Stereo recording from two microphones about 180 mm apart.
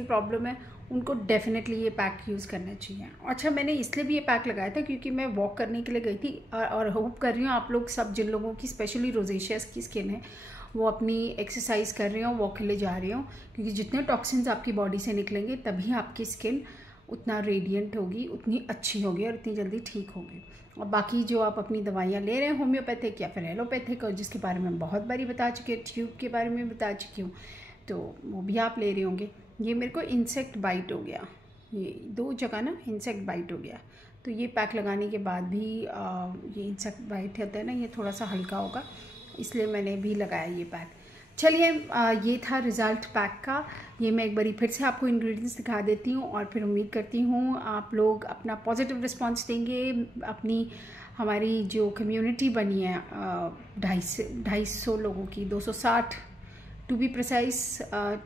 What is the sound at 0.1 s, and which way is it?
A woman's voice, 10° right (ahead or behind).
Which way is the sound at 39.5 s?
10° right (ahead or behind).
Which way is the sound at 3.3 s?
5° right (ahead or behind).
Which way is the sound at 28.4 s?
15° right (ahead or behind).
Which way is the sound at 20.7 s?
20° right (ahead or behind).